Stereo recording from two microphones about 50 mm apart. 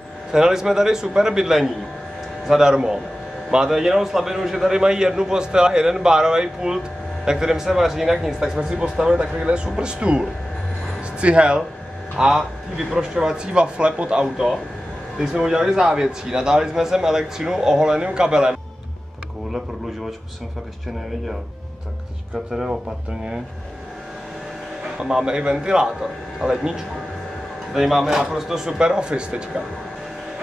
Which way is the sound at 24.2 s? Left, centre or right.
Centre.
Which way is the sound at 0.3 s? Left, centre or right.
Centre.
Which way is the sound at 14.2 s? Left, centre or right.
Centre.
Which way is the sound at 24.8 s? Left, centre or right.
Centre.